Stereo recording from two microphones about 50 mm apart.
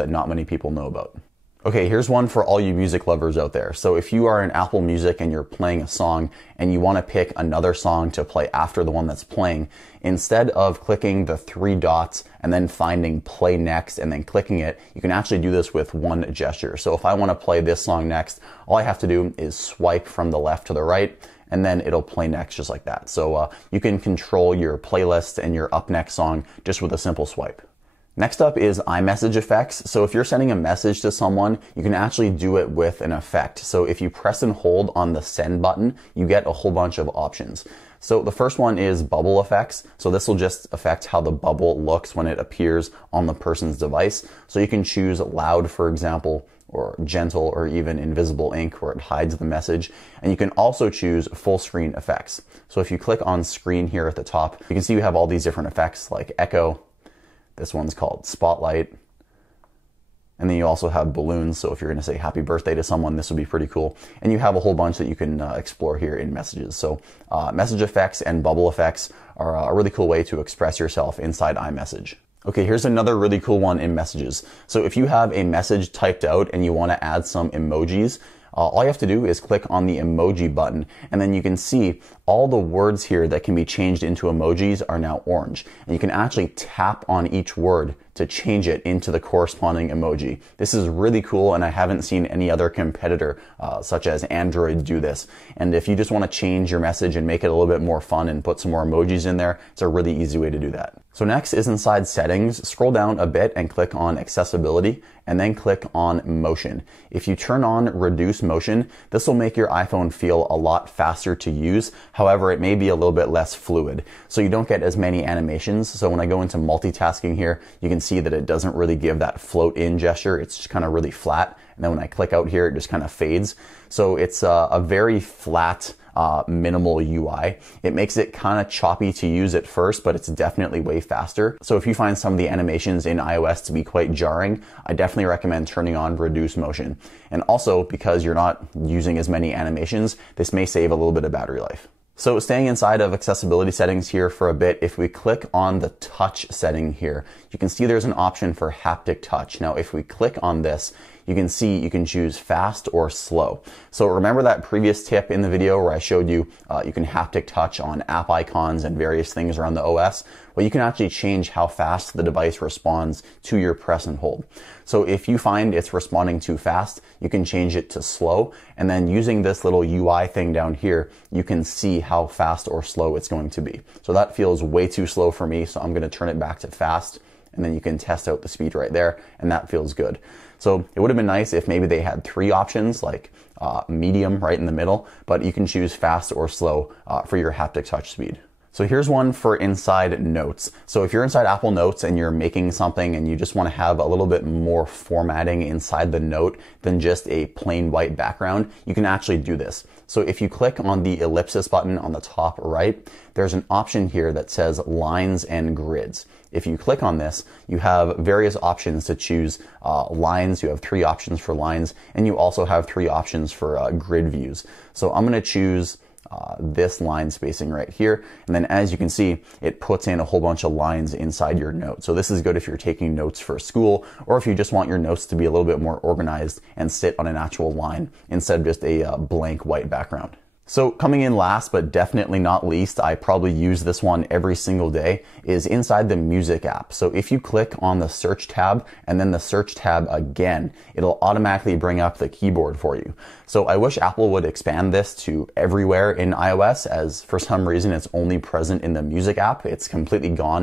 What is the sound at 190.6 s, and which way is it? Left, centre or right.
Speech, centre.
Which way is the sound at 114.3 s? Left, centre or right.
Centre.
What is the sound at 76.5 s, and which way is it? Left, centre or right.
Speech, centre.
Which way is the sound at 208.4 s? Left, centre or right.
Centre.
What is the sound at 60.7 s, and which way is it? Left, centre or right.
Speech, centre.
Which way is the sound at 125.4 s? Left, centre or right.
Centre.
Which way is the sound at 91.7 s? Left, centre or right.
Centre.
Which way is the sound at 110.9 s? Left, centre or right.
Centre.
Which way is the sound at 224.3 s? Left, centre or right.
Centre.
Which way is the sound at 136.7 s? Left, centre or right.
Centre.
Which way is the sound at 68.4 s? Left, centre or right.
Centre.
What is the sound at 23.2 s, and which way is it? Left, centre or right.
Speech, centre.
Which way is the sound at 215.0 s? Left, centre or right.
Right.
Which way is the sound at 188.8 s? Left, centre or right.
Centre.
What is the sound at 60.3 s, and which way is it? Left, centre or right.
Speech, centre.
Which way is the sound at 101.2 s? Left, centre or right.
Centre.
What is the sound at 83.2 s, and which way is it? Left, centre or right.
Speech, centre.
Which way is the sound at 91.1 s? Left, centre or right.
Centre.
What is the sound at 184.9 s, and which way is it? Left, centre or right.
Speech, centre.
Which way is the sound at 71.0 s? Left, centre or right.
Centre.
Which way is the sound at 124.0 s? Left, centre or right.
Centre.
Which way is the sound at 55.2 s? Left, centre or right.
Centre.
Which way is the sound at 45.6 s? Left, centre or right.
Centre.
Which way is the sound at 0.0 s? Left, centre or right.
Centre.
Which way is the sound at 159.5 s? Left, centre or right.
Centre.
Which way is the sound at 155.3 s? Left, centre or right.
Centre.